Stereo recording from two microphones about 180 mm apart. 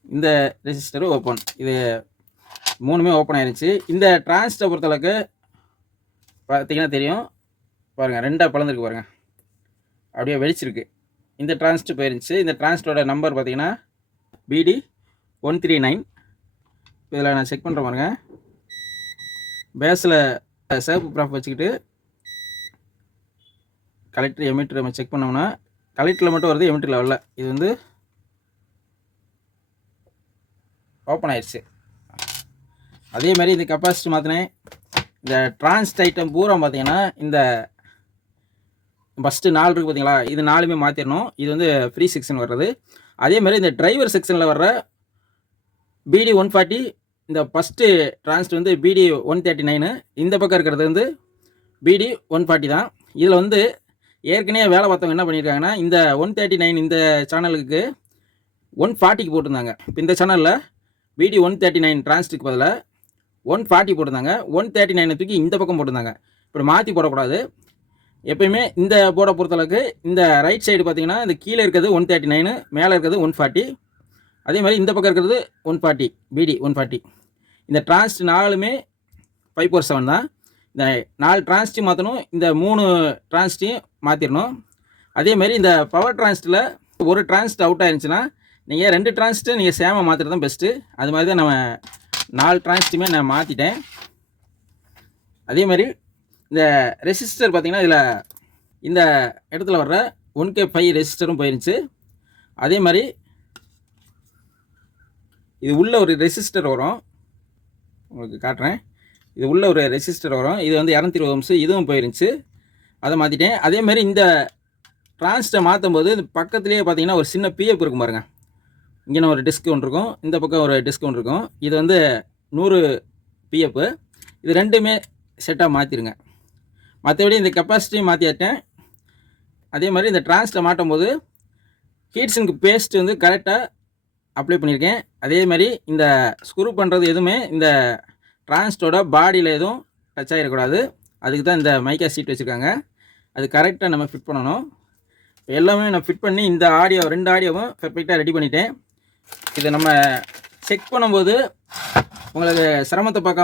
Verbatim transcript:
இந்த ரெசிஸ்டரும் ஓப்பன். இது மூணுமே ஓப்பன் ஆயிருச்சு. இந்த டிரான்சிஸ்டரை பொறுத்தளவுக்கு பார்த்தீங்கன்னா தெரியும் பாருங்கள், ரெண்டாக பிளந்துருக்கு பாருங்கள், அப்படியே வெடிச்சிருக்கு. இந்த டிரான்சிஸ்டர் போயிருந்துச்சு. இந்த டிரான்சிஸ்டரோட நம்பர் பார்த்தீங்கன்னா பிடி ஒன் த்ரீ நைன். இதில் நான் செக் பண்ணுற பாருங்க, பேஸில் சேப்பு ப்ராஃப் வச்சுக்கிட்டு கலெக்டர் எமிட்டர் நம்ம செக் பண்ணோம்னா கலெக்டரில் மட்டும் வருது, எமிட்டரில் வரல. இது வந்து ஓப்பன் ஆயிடுச்சு. அதே மாதிரி இந்த கெப்பாசிட்டி மாற்றினேன். இந்த டிரான்சிஸ்டர் ஐட்டம் பூரா பார்த்தீங்கன்னா இந்த ஃபஸ்ட்டு நாலு இருக்குது பார்த்தீங்களா, இது நாலுமே மாற்றிடணும். இது வந்து ஃப்ரீ செக்ஷன் வர்றது. அதே மாதிரி இந்த டிரைவர் செக்ஷனில் வர்ற பிடி ஒன் ஃபார்ட்டி, இந்த ஃபஸ்ட்டு டிரான்சிஸ்டர் வந்து பிடி ஒன் தேர்ட்டி நைனு, இந்த பக்கம் இருக்கிறது வந்து பிடி ஒன் ஃபார்ட்டி தான். இதில் வந்து ஏற்கனவே வேலை பார்த்தவங்க என்ன பண்ணியிருக்காங்கன்னா, இந்த ஒன் தேர்ட்டி நைன் இந்த சேனலுக்கு ஒன் ஃபார்ட்டிக்கு போட்டிருந்தாங்க. இப்போ இந்த சேனலில் பிடி ஒன் தேர்ட்டி நைன் டிரான்சிஸ்டருக்கு பதிலாக ஒன் ஃபார்ட்டி போட்டிருந்தாங்க. ஒன் தேர்ட்டி நைனை தூக்கி இந்த பக்கம் போட்டிருந்தாங்க. இப்படி மாற்றி போடக்கூடாது. எப்பயுமே இந்த போர்டை பொறுத்தளவுக்கு இந்த ரைட் சைடு பார்த்தீங்கன்னா இந்த கீழே இருக்கிறது ஒன் தேர்ட்டி நைனு, மேலே இருக்கிறது ஒன் ஃபார்ட்டி. அதே மாதிரி இந்த பக்கம் இருக்கிறது ஒன் ஃபார்ட்டி, பிடி ஒன் ஃபார்ட்டி. இந்த டிரான்சிஸ்டர் நாலுமே ஃபைவ் ஃபோர் செவன் தான். இந்த நாலு டிரான்சிஸ்டர் மாற்றணும், இந்த மூணு டிரான்சிஸ்டரையும் மாற்றிடணும். அதே மாதிரி இந்த பவர் டிரான்சிஸ்டரில் ஒரு டிரான்சிஸ்டர் அவுட் ஆயிருந்துச்சுன்னா நீங்கள் ரெண்டு டிரான்சிஸ்டர் நீங்கள் சேமாக மாற்றுறது தான் பெஸ்ட்டு. அது மாதிரி தான் நம்ம நாலு டிரான்சிஸ்டருமே நான் மாற்றிட்டேன். அதே மாதிரி இந்த ரெசிஸ்டர் பார்த்திங்கன்னா இதில் இந்த இடத்துல வர்ற ஒன் கே ஃபைவ் ரெசிஸ்டரும் போயிருந்துச்சு. அதே மாதிரி இது உள்ள ஒரு ரெசிஸ்டர் வரும், உங்களுக்கு காட்டுறேன். இது உள்ள ஒரு ரெசிஸ்டர் வரும், இது வந்து இரநூத்தி இருபது ஓம்ஸு, இதுவும் போயிருந்துச்சு, அதை மாற்றிட்டேன். அதே மாதிரி இந்த டிரான்சிஸ்டர் மாற்றும் போது இந்த பக்கத்துலேயே பார்த்தீங்கன்னா ஒரு சின்ன பிஎஃப் இருக்கும் பாருங்கள். இங்கே ஒரு டிஸ்க் ஒன்று இருக்கும், இந்த பக்கம் ஒரு டிஸ்க் ஒன்று இருக்கும். இது வந்து நூறு பிஎஃப். இது ரெண்டுமே செட்டாக மாற்றிடுங்க. மற்றபடி இந்த கெப்பாசிட்டியும் மாற்றியாட்டேன். அதே மாதிரி இந்த டிரான்சிஸ்டர் மாட்டும் போது ஹீட்ஸிங்க்கு பேஸ்ட் வந்து கரெக்டாக அப்ளை பண்ணியிருக்கேன். அதே மாதிரி இந்த ஸ்க்ரூ பண்ணுறது எதுவுமே இந்த டிரான்சிஸ்டரோட பாடியில் எதுவும் டச் ஆகிடக்கூடாது. அதுக்கு தான் இந்த மைக்கா சீட் வச்சுருக்காங்க. அது கரெக்டாக நம்ம ஃபிட் பண்ணணும். எல்லாமே நான் ஃபிட் பண்ணி இந்த ஆடியோ ரெண்டு ஆடியோவும் பெர்ஃபெக்டாக ரெடி பண்ணிட்டேன். இதை நம்ம செக் பண்ணும்போது உங்களுக்கு சிரமத்தை பார்க்க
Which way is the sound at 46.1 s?
25° left (ahead or behind).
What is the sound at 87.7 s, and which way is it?
Speech, 20° left (ahead or behind).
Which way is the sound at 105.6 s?
25° left (ahead or behind).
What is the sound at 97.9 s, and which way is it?
Speech, 25° left (ahead or behind).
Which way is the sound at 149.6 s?
5° left (ahead or behind).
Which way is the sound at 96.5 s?
20° left (ahead or behind).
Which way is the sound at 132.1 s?
30° left (ahead or behind).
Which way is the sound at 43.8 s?
25° left (ahead or behind).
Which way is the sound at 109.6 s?
20° left (ahead or behind).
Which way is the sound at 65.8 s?
25° left (ahead or behind).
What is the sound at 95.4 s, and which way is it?
Speech, 30° left (ahead or behind).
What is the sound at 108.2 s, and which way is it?
Speech, 20° left (ahead or behind).